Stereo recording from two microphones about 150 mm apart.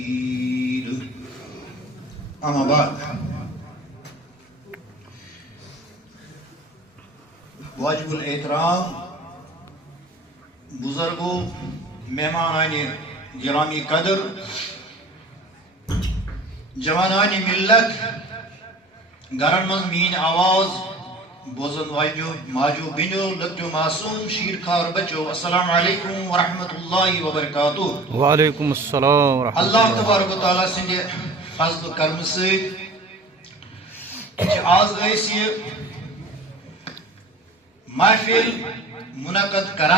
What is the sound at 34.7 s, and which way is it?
A man's voice, 40° left (ahead or behind).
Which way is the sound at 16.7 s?
35° left (ahead or behind).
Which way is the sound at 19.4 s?
35° left (ahead or behind).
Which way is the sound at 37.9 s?
40° left (ahead or behind).